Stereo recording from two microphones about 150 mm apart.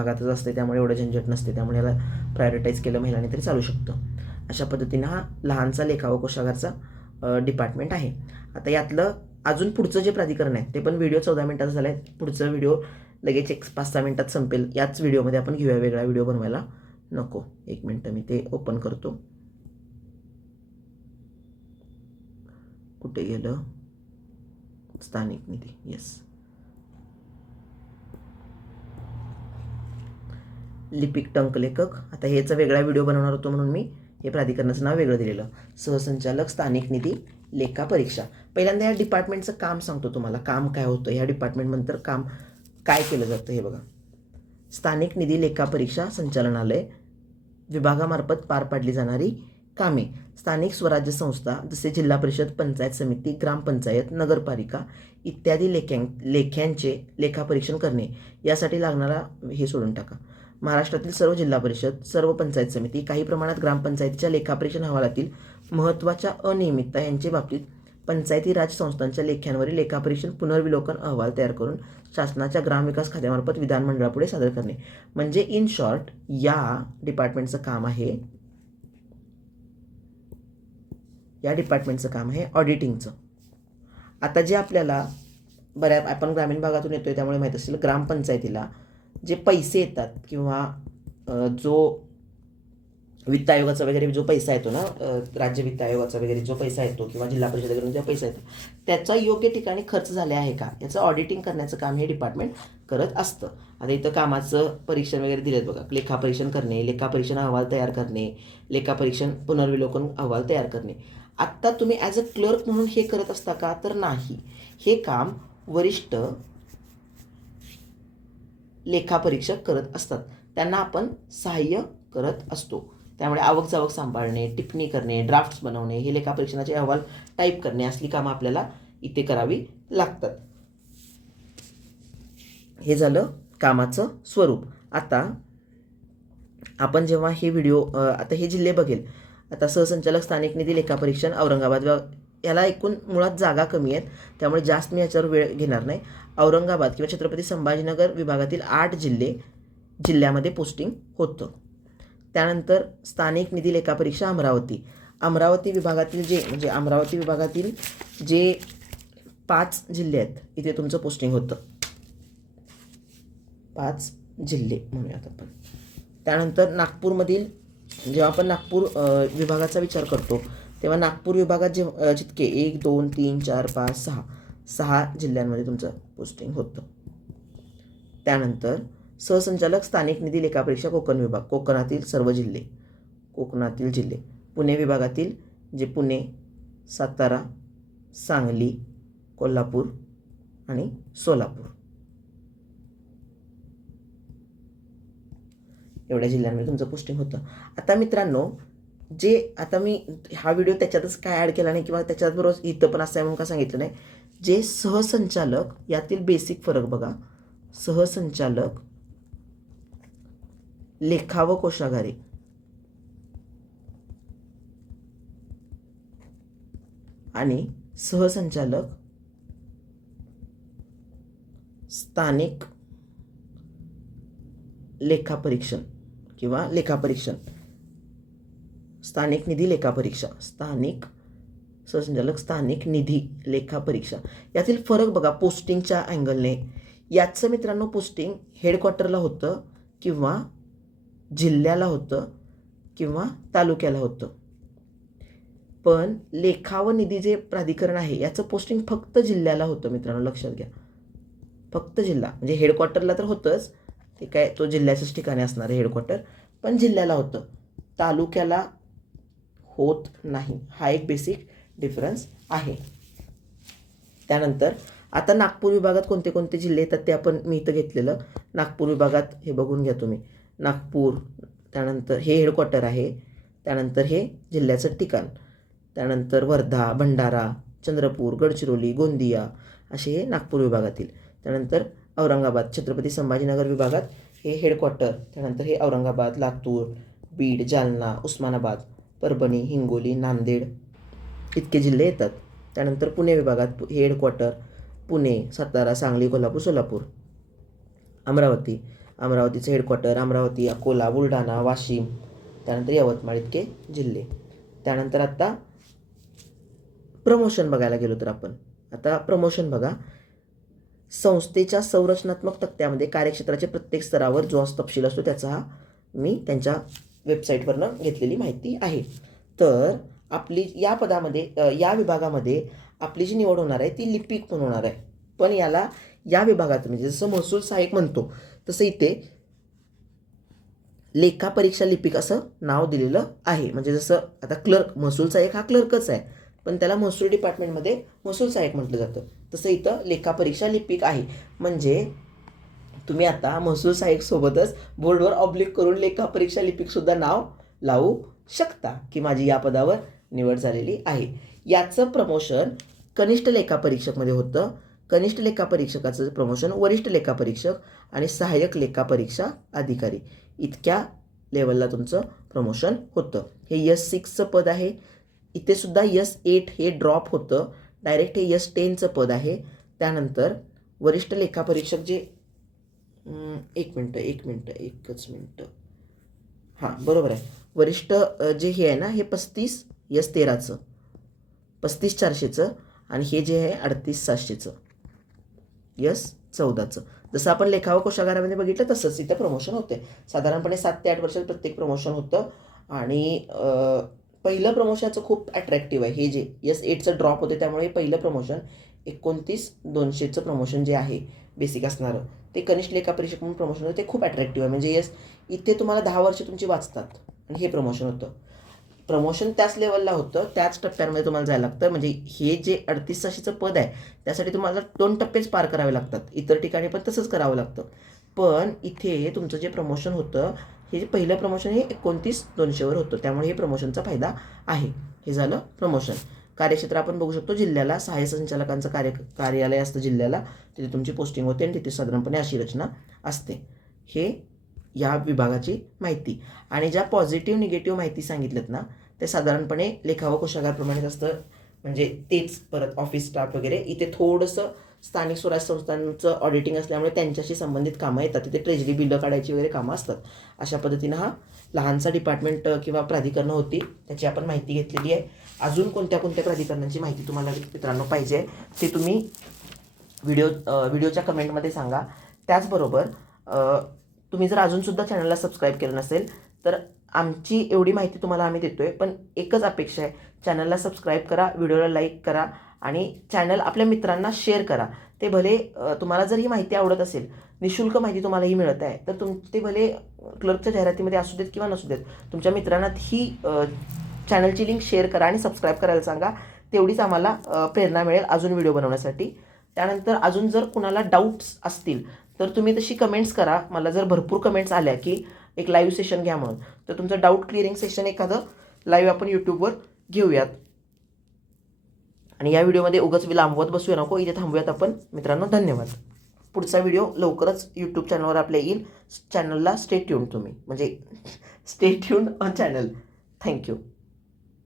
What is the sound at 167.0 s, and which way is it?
Speech, 40° right (ahead or behind).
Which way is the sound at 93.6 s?
20° right (ahead or behind).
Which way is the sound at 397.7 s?
30° right (ahead or behind).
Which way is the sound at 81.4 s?
20° right (ahead or behind).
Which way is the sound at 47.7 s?
20° right (ahead or behind).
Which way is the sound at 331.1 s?
25° right (ahead or behind).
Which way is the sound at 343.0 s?
25° right (ahead or behind).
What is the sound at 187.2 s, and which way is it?
Speech, 20° right (ahead or behind).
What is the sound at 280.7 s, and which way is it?
Speech, 20° right (ahead or behind).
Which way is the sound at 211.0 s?
20° right (ahead or behind).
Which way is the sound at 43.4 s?
20° right (ahead or behind).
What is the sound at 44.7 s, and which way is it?
Speech, 20° right (ahead or behind).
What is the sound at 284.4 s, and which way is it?
Speech, 30° right (ahead or behind).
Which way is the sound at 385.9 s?
20° right (ahead or behind).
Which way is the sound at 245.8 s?
20° right (ahead or behind).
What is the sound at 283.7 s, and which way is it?
Speech, 40° right (ahead or behind).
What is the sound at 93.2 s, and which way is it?
Speech, 20° right (ahead or behind).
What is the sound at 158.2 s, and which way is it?
Speech, 25° right (ahead or behind).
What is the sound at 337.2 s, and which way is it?
Speech, 35° right (ahead or behind).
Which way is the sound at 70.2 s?
15° right (ahead or behind).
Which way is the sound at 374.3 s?
40° right (ahead or behind).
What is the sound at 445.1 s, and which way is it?
Speech, 35° right (ahead or behind).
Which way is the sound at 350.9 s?
30° right (ahead or behind).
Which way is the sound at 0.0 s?
15° right (ahead or behind).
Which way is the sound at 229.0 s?
20° right (ahead or behind).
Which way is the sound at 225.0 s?
20° right (ahead or behind).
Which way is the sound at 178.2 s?
20° right (ahead or behind).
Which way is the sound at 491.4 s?
10° right (ahead or behind).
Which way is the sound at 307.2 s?
20° right (ahead or behind).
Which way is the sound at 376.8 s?
35° right (ahead or behind).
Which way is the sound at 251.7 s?
15° right (ahead or behind).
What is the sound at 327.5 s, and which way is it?
Speech, 30° right (ahead or behind).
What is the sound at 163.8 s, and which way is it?
Speech, 20° right (ahead or behind).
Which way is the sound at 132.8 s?
15° right (ahead or behind).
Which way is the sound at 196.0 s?
25° right (ahead or behind).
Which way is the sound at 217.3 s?
20° right (ahead or behind).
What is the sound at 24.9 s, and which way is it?
Speech, 15° right (ahead or behind).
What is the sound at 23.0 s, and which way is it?
Speech, 15° right (ahead or behind).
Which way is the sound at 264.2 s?
25° right (ahead or behind).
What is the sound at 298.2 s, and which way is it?
Speech, 20° right (ahead or behind).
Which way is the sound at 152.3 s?
15° right (ahead or behind).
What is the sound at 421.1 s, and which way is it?
Speech, 25° right (ahead or behind).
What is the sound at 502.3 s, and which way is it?
Speech, 10° right (ahead or behind).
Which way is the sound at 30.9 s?
15° right (ahead or behind).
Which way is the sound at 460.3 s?
25° right (ahead or behind).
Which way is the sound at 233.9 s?
20° right (ahead or behind).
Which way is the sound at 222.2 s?
20° right (ahead or behind).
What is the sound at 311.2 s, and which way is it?
Speech, 20° right (ahead or behind).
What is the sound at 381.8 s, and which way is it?
Speech, 20° right (ahead or behind).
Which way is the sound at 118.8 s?
30° right (ahead or behind).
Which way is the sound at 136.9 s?
20° right (ahead or behind).